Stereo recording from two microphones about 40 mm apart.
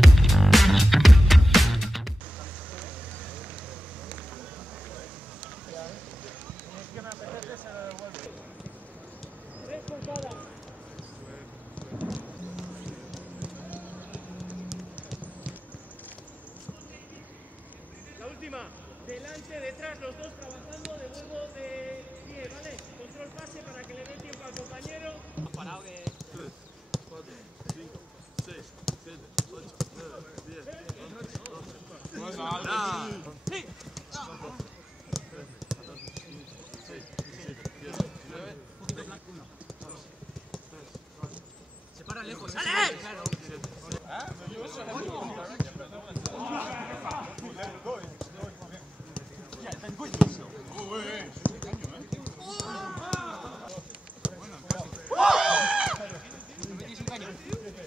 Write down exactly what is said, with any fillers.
La última, delante, detrás, los dos trabajando de huevo de pie, ¿vale? Control pase para que le dé tiempo al compañero. Parado que... tres, cuatro, cinco, seis, siete, ocho, nueve, diez, once, doce, sí. Se para lejos. ¡Sale! Claro.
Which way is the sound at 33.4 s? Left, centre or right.
Centre.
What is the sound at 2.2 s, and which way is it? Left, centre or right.
Music, right.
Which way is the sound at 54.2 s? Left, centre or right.
Centre.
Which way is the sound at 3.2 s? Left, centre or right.
Right.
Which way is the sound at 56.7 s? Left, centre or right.
Centre.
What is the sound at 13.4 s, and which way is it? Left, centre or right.
Music, right.